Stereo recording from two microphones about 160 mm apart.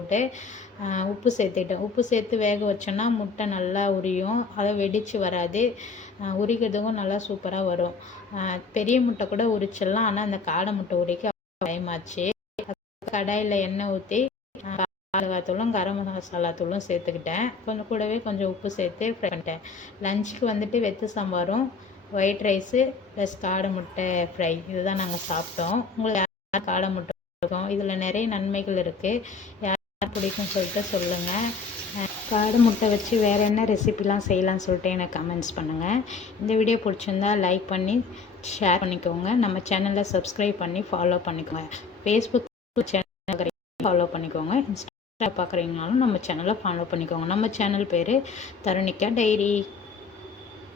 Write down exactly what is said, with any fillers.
போட்டு உப்பு சேர்த்துக்கிட்டேன். உப்பு சேர்த்து வேக வச்சோன்னா முட்டை நல்லா உரியும், அதை வெடித்து வராது, உரிக்கிறதுக்கும் நல்லா சூப்பராக வரும். பெரிய முட்டை கூட உரிச்சிடலாம், ஆனால் அந்த காடை முட்டை உரிக்க பயமாச்சு. கடாயில் எண்ணெய் ஊற்றி மிளகாத்தூளும் கரம் மசாலா தூளும் சேர்த்துக்கிட்டேன். கொஞ்சம் கூடவே கொஞ்சம் உப்பு சேர்த்து ஃப்ரை பண்ணிட்டேன். லஞ்சுக்கு வந்துட்டு வெத்து சாம்பாரும் ஒயிட் ரைஸு ப்ளஸ் காடை முட்டை ஃப்ரை இதுதான் நாங்கள் சாப்பிட்டோம். உங்களுக்கு யார் காடை முட்டை பிடிக்கும்? இதில் நிறைய நன்மைகள் இருக்குது. யார் பிடிக்கும்னு சொல்லிட்டு சொல்லுங்கள். காடை முட்டை வச்சு வேறு என்ன ரெசிபிலாம் செய்யலாம்னு சொல்லிட்டு எனக்கு கமெண்ட்ஸ் பண்ணுங்கள். இந்த வீடியோ பிடிச்சிருந்தா லைக் பண்ணி ஷேர் பண்ணிக்கோங்க. நம்ம சேனலை சப்ஸ்கிரைப் பண்ணி ஃபாலோ பண்ணிக்கோங்க. ஃபேஸ்புக் சேனல் ஃபாலோ பண்ணிக்கோங்க. இன்ஸ்டா பார்க்குறீங்கனாலும் நம்ம சேனலை ஃபாலோ பண்ணிக்கோங்க. நம்ம சேனல் பேர் தருணிகா டைரி.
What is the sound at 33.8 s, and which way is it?
A woman's voice, 50° left (ahead or behind).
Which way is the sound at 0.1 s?
50° left (ahead or behind).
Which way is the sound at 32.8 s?
50° left (ahead or behind).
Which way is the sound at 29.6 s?
50° left (ahead or behind).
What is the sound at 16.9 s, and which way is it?
A woman's voice, 50° left (ahead or behind).